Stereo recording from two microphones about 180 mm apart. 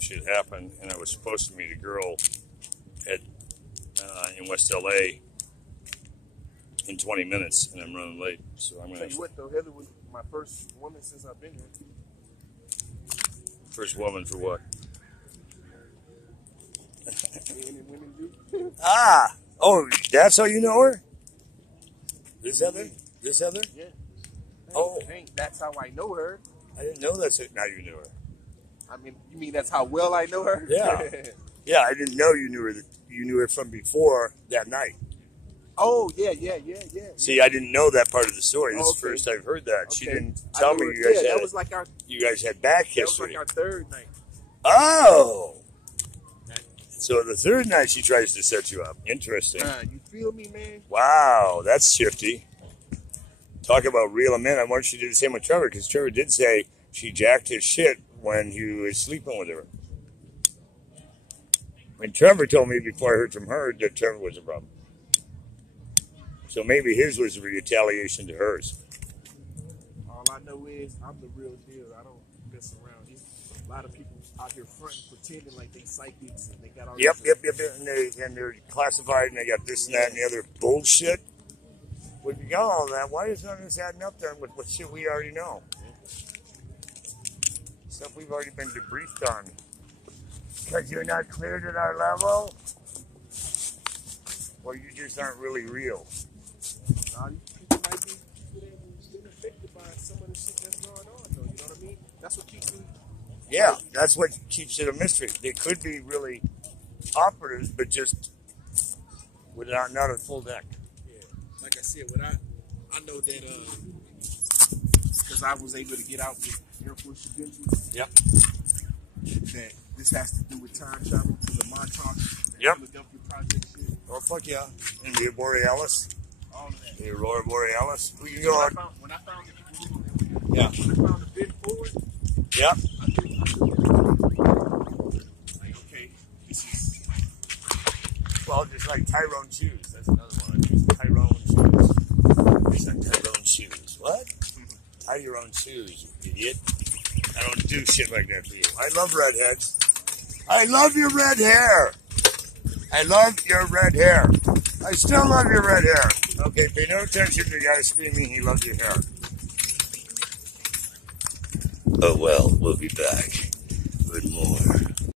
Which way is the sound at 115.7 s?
25° right (ahead or behind).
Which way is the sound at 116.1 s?
Centre (ahead or behind).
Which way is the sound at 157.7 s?
25° right (ahead or behind).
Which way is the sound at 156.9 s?
15° right (ahead or behind).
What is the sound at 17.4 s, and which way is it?
Bird, 25° left (ahead or behind).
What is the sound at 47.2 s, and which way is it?
Speech, 5° left (ahead or behind).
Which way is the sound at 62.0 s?
10° right (ahead or behind).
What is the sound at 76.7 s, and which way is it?
Speech, 10° right (ahead or behind).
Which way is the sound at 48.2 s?
Centre (ahead or behind).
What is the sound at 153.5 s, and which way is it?
Speech, 15° right (ahead or behind).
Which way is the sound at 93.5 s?
Centre (ahead or behind).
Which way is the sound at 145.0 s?
40° right (ahead or behind).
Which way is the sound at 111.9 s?
40° left (ahead or behind).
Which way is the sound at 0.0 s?
5° left (ahead or behind).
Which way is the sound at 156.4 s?
25° right (ahead or behind).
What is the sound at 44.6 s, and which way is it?
Speech, centre (ahead or behind).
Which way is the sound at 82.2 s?
10° left (ahead or behind).